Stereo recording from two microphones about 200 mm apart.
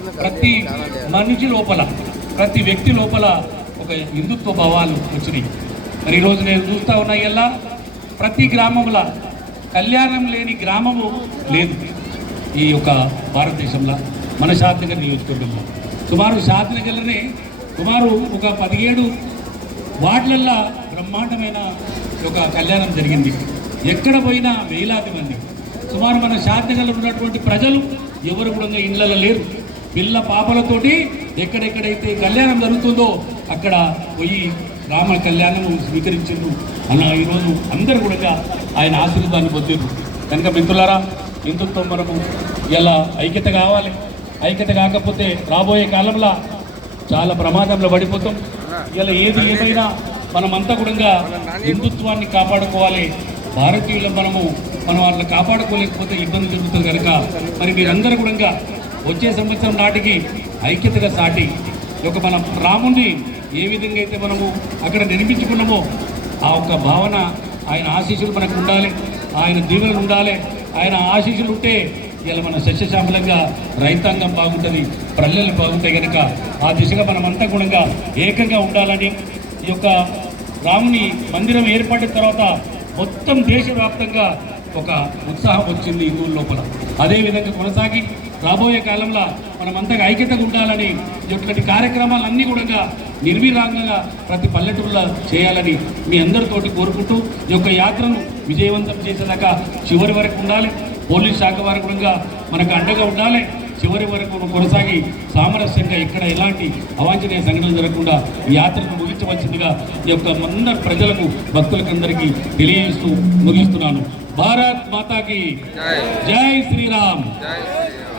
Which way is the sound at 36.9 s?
45° right (ahead or behind).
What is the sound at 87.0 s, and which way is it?
A man's voice, 60° right (ahead or behind).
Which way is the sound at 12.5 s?
55° right (ahead or behind).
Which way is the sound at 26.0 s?
50° right (ahead or behind).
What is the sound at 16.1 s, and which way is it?
Speech, 50° right (ahead or behind).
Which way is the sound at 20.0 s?
50° right (ahead or behind).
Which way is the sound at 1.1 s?
55° right (ahead or behind).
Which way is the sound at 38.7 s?
35° right (ahead or behind).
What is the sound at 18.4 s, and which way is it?
Speech, 50° right (ahead or behind).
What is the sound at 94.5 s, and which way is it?
A man's voice, 55° right (ahead or behind).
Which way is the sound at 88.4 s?
55° right (ahead or behind).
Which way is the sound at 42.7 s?
30° left (ahead or behind).